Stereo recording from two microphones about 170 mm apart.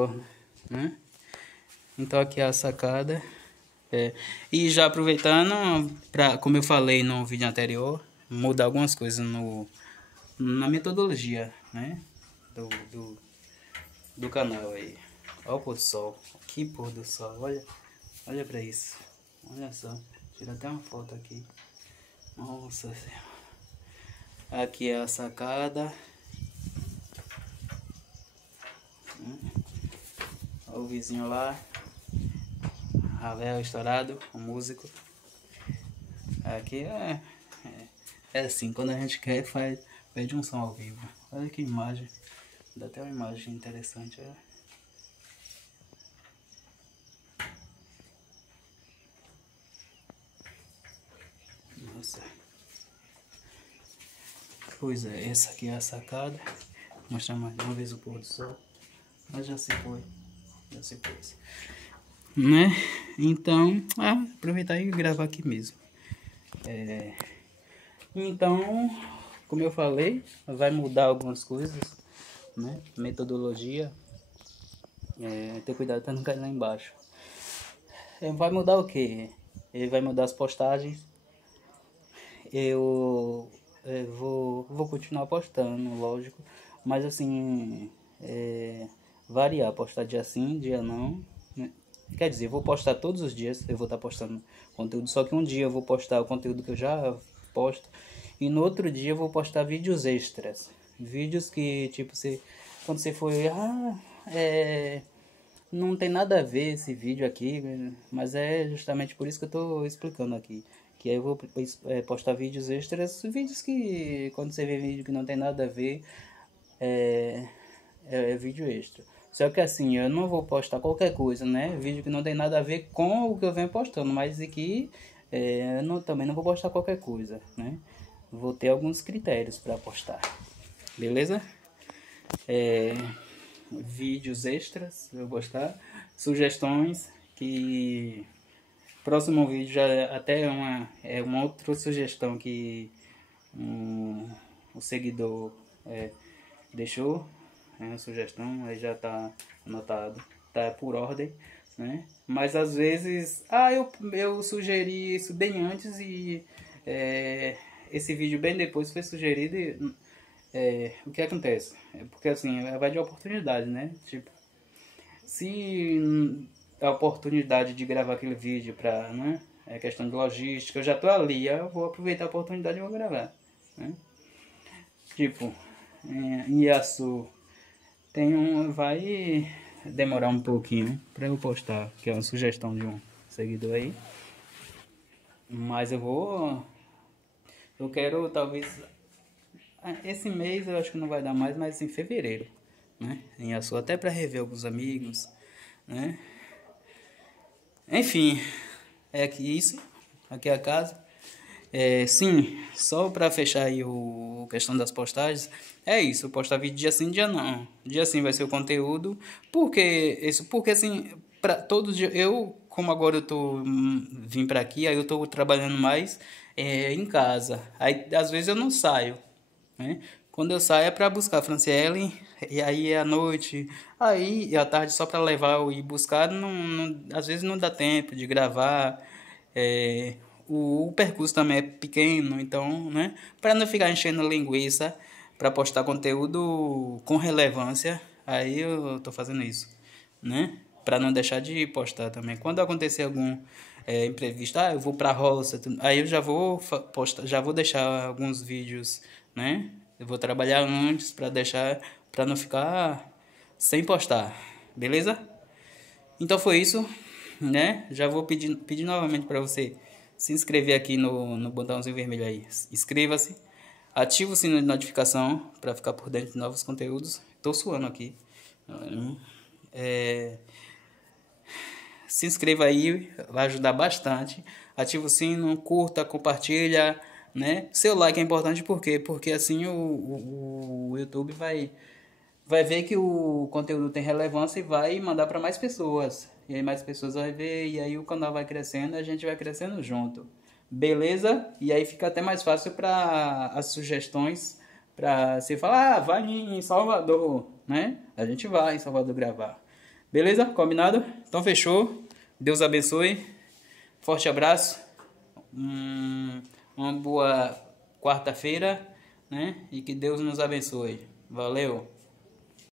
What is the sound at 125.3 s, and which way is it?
Speech, 10° right (ahead or behind).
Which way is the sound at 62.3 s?
5° right (ahead or behind).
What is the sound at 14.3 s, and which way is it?
Speech, 5° right (ahead or behind).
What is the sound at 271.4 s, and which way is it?
Speech, centre (ahead or behind).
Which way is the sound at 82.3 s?
Centre (ahead or behind).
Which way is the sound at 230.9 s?
10° right (ahead or behind).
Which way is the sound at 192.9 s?
5° left (ahead or behind).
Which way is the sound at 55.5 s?
5° left (ahead or behind).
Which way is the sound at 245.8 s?
5° right (ahead or behind).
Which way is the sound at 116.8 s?
15° right (ahead or behind).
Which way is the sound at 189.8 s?
10° right (ahead or behind).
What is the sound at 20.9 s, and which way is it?
Speech, 25° left (ahead or behind).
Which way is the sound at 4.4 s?
5° right (ahead or behind).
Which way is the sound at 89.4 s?
15° right (ahead or behind).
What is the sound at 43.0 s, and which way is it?
Speech, centre (ahead or behind).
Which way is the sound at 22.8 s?
5° left (ahead or behind).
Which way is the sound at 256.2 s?
Centre (ahead or behind).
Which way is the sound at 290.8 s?
Centre (ahead or behind).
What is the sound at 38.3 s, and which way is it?
Speech, centre (ahead or behind).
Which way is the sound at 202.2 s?
30° right (ahead or behind).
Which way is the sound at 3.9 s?
25° right (ahead or behind).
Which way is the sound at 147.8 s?
15° right (ahead or behind).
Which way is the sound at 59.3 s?
5° left (ahead or behind).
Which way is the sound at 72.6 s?
5° right (ahead or behind).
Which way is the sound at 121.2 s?
Centre (ahead or behind).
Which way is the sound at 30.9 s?
15° left (ahead or behind).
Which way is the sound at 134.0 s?
5° right (ahead or behind).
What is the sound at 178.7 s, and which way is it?
Speech, 15° right (ahead or behind).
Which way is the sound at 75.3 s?
10° right (ahead or behind).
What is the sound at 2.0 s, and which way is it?
Speech, 10° right (ahead or behind).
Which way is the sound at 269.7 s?
Centre (ahead or behind).